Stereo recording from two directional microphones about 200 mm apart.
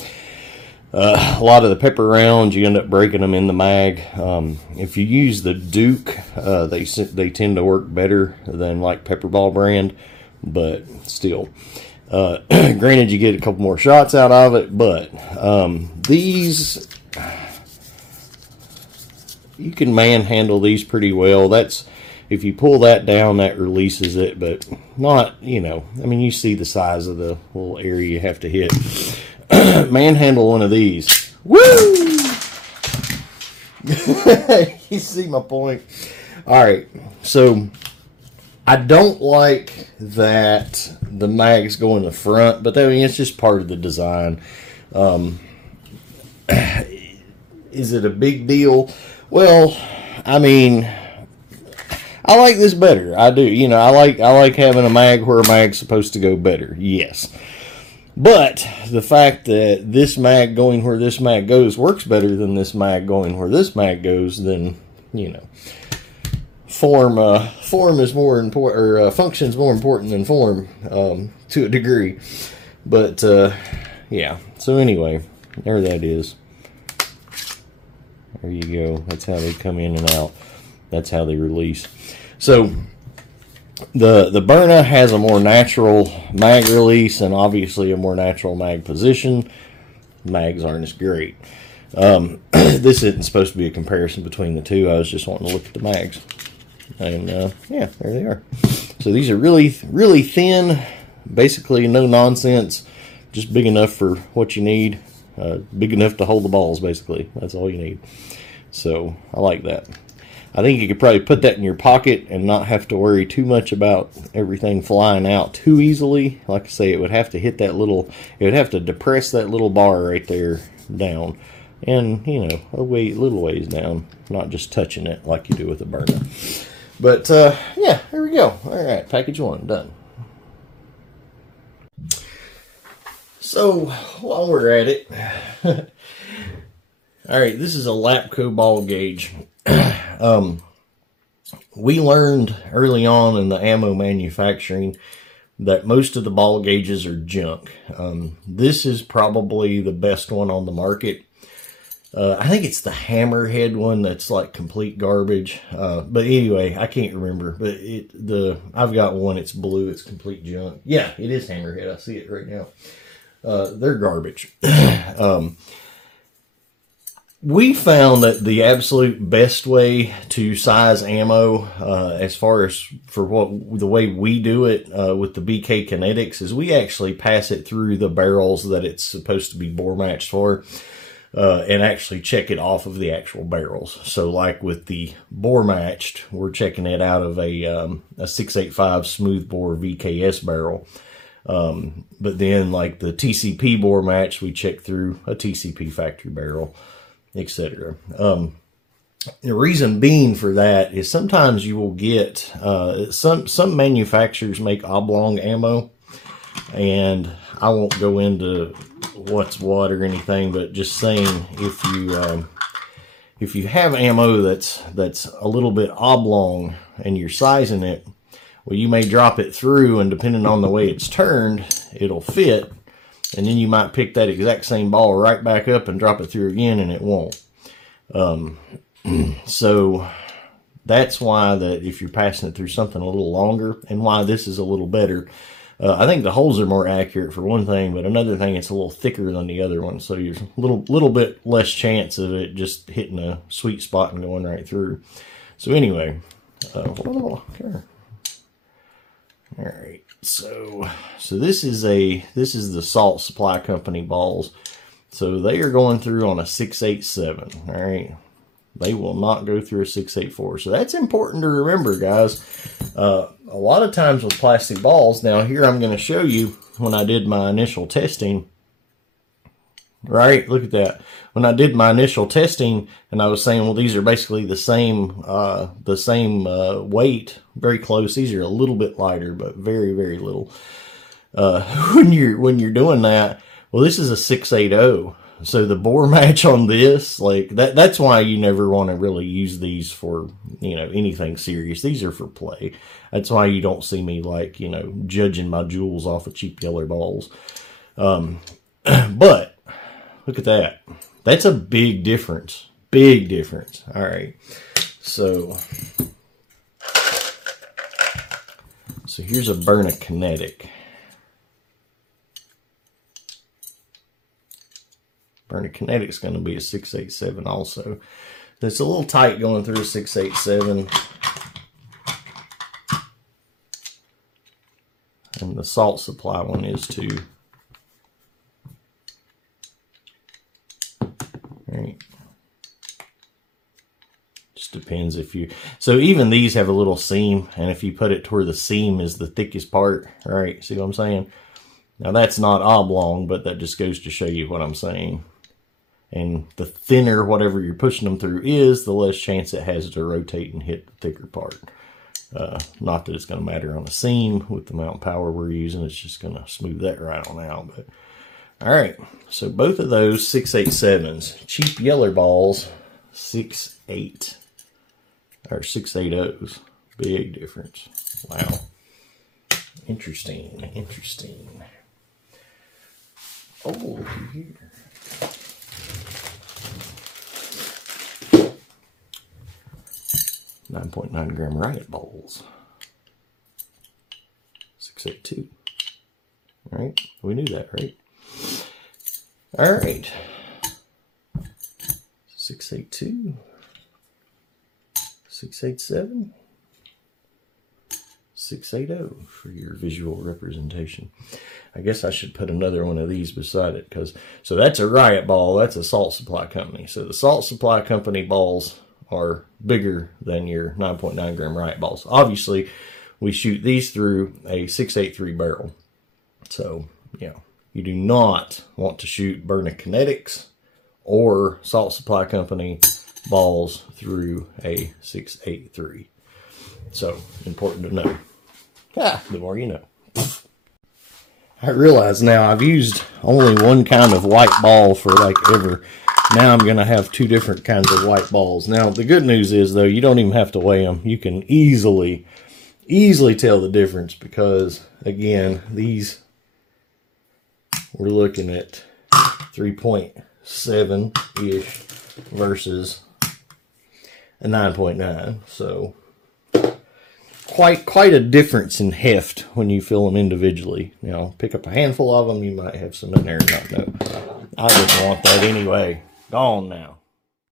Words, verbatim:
Uh, a lot of the pepper rounds, you end up breaking them in the mag. Um, if you use the Duke, uh, they they tend to work better than like Pepper Ball brand, but still. Uh, granted, you get a couple more shots out of it, but um, these, you can manhandle these pretty well. That's, if you pull that down, that releases it, but not, you know, I mean, you see the size of the little area you have to hit. Manhandle one of these. Woo! You see my point? Alright, so I don't like that the mags go in the front, but I mean, it's just part of the design. Um, is it a big deal? Well, I mean, I like this better. I do. You know, I like I like having a mag where a mag's supposed to go better. Yes. But the fact that this mag going where this mag goes works better than this mag going where this mag goes, then, you know, form uh, form is more important, or uh, function is more important than form um, to a degree. But uh, yeah. So anyway, there that is. There you go. That's how they come in and out. That's how they release. So The the Byrna has a more natural mag release and obviously a more natural mag position. Mags aren't as great. Um, this isn't supposed to be a comparison between the two. I was just wanting to look at the mags. And uh, yeah, there they are. So these are really, really thin. Basically no nonsense. Just big enough for what you need. Uh, big enough to hold the balls, basically. That's all you need. So I like that. I think you could probably put that in your pocket and not have to worry too much about everything flying out too easily. Like I say, it would have to hit that little, it would have to depress that little bar right there down. And, you know, a way, little ways down. Not just touching it like you do with a Byrna. But, uh, yeah, there we go. Alright, package one, done. So, while we're at it, alright, this is a Lapco ball gauge. Um, we learned early on in the ammo manufacturing that most of the ball gauges are junk. Um, this is probably the best one on the market. Uh, I think it's the Hammerhead one that's like complete garbage. Uh, but anyway, I can't remember. But it the I've got one. It's blue. It's complete junk. Yeah, it is Hammerhead. I see it right now. Uh, they're garbage. um, We found that the absolute best way to size ammo, uh, as far as for what the way we do it uh, with the B K Kinetics, is we actually pass it through the barrels that it's supposed to be bore matched for, uh, and actually check it off of the actual barrels. So, like with the bore matched, we're checking it out of a um, a six eighty-five smooth bore V K S barrel. Um, but then, like the T C P bore match, we check through a T C P factory barrel, et cetera. Um, the reason being for that is sometimes you will get, uh, some, some manufacturers make oblong ammo, and I won't go into what's what or anything, but just saying if you, um, if you have ammo that's, that's a little bit oblong and you're sizing it, well, you may drop it through, and depending on the way it's turned, it'll fit. And then you might pick that exact same ball right back up and drop it through again, and it won't. Um, so that's why that if you're passing it through something a little longer, and why this is a little better. Uh, I think the holes are more accurate for one thing, but another thing, it's a little thicker than the other one, so you're a little little bit less chance of it just hitting a sweet spot and going right through. So anyway, uh, here. All right, so so this is a this is the Salt Supply Company balls. So they are going through on a six eight seven. All right, they will not go through a six eight four. So that's important to remember, guys. Uh, a lot of times with plastic balls. Now here I'm going to show you when I did my initial testing. Right, look at that. When I did my initial testing, and I was saying, well, these are basically the same, uh, the same uh, weight, very close. These are a little bit lighter, but very, very little. Uh, when you're when you're doing that, well, this is a six eighty. So the bore match on this, like that, that's why you never want to really use these for, you know, anything serious. These are for play. That's why you don't see me like, you know, judging my jewels off of cheap yellow balls. Um, but look at that. That's a big difference. Big difference. All right. So, so here's a Berna Kinetic. Berna Kinetic's going to be a six eight seven also. It's a little tight going through a six eight seven. And the Salt Supply one is too. Right. Just depends if you, so even these have a little seam, and if you put it to where the seam is the thickest part, right? See what I'm saying? Now that's not oblong, but that just goes to show you what I'm saying. And the thinner whatever you're pushing them through is, the less chance it has to rotate and hit the thicker part. Uh, not that it's going to matter on a seam with the amount of power we're using. It's just going to smooth that right on out. But all right, so both of those six eight sevens, cheap yeller balls, six eight or six eighties, big difference. Wow, interesting, interesting. Oh, here. nine point nine gram Riot balls, six eight two. All right, we knew that, right? All right, six eight two, six eight seven, six eighty for your visual representation. I guess I should put another one of these beside it, because so that's a Riot ball, that's a Salt Supply Company. So the Salt Supply Company balls are bigger than your nine point nine gram Riot balls. Obviously, we shoot these through a six eight three barrel. So, yeah, you do not want to shoot Berna Kinetics or Salt Supply Company balls through a six eight three. So, important to know. Ah, the more you know. I realize now I've used only one kind of white ball for like ever. Now I'm going to have two different kinds of white balls. Now, the good news is, though, you don't even have to weigh them. You can easily, easily tell the difference because, again, these, we're looking at three point seven-ish versus a nine point nine. So, quite, quite a difference in heft when you fill them individually. Now, pick up a handful of them, you might have some in there and not know. I wouldn't want that anyway. Gone now.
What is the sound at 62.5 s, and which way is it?
Speech, 15° left (ahead or behind).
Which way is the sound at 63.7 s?
40° left (ahead or behind).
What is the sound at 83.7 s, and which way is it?
A man's voice, 35° left (ahead or behind).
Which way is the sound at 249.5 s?
45° left (ahead or behind).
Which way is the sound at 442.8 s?
50° left (ahead or behind).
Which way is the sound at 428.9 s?
20° left (ahead or behind).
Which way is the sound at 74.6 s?
25° left (ahead or behind).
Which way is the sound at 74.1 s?
40° left (ahead or behind).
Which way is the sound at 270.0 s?
30° left (ahead or behind).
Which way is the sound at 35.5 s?
35° left (ahead or behind).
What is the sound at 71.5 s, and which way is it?
Speech, 55° left (ahead or behind).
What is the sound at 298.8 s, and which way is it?
Throat clearing, 30° left (ahead or behind).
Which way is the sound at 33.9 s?
35° left (ahead or behind).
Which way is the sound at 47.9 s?
65° left (ahead or behind).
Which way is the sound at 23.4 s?
30° left (ahead or behind).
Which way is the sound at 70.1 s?
50° left (ahead or behind).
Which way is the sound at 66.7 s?
30° left (ahead or behind).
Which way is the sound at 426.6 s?
30° left (ahead or behind).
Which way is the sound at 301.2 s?
30° left (ahead or behind).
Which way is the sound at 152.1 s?
40° left (ahead or behind).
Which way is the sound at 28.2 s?
40° left (ahead or behind).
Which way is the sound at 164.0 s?
35° left (ahead or behind).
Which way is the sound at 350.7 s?
30° left (ahead or behind).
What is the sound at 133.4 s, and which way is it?
Speech, 35° left (ahead or behind).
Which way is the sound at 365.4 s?
25° left (ahead or behind).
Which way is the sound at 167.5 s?
30° left (ahead or behind).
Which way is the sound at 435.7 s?
35° left (ahead or behind).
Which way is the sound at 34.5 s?
15° left (ahead or behind).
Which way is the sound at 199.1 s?
45° left (ahead or behind).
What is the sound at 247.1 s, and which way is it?
Speech, 35° left (ahead or behind).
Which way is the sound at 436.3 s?
35° left (ahead or behind).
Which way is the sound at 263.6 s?
55° left (ahead or behind).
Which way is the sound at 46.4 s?
40° left (ahead or behind).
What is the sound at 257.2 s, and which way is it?
Speech, 35° left (ahead or behind).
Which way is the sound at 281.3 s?
30° left (ahead or behind).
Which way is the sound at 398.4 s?
35° left (ahead or behind).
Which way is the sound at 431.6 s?
50° left (ahead or behind).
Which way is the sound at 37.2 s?
35° left (ahead or behind).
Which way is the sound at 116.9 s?
35° left (ahead or behind).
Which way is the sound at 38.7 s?
55° left (ahead or behind).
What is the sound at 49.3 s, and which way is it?
Speech, 45° left (ahead or behind).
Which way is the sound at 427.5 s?
30° left (ahead or behind).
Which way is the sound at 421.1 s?
35° left (ahead or behind).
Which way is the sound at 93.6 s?
50° left (ahead or behind).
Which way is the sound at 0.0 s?
30° left (ahead or behind).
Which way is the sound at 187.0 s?
35° left (ahead or behind).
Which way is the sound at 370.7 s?
25° left (ahead or behind).